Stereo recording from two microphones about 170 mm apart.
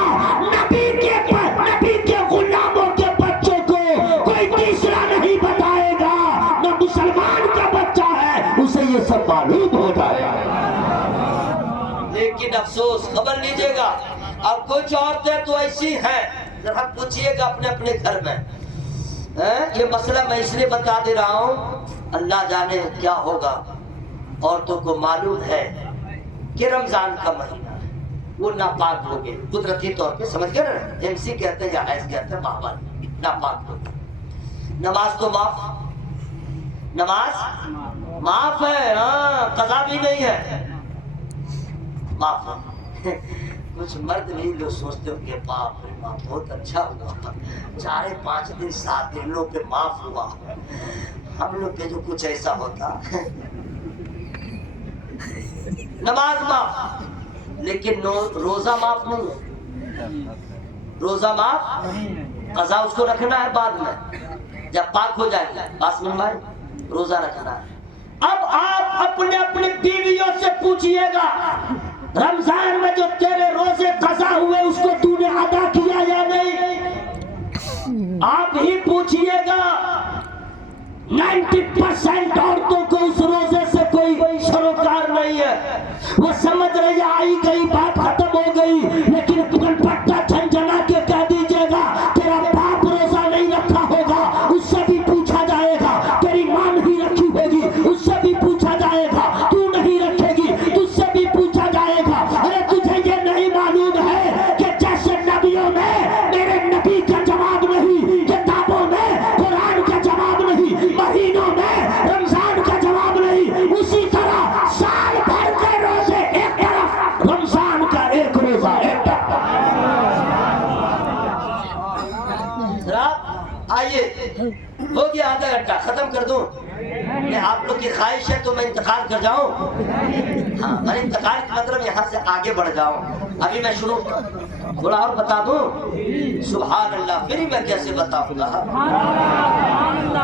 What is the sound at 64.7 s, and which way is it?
Speech, 30° left (ahead or behind).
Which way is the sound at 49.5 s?
30° left (ahead or behind).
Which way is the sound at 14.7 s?
30° left (ahead or behind).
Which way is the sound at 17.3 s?
30° left (ahead or behind).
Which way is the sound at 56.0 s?
30° left (ahead or behind).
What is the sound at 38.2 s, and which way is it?
A man's voice, 30° left (ahead or behind).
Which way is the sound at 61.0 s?
30° left (ahead or behind).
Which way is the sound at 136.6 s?
30° left (ahead or behind).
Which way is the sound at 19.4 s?
35° left (ahead or behind).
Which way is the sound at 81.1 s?
30° left (ahead or behind).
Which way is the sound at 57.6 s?
30° left (ahead or behind).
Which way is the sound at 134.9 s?
30° left (ahead or behind).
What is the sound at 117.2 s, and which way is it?
Music, 30° left (ahead or behind).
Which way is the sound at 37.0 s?
30° left (ahead or behind).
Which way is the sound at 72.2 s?
30° left (ahead or behind).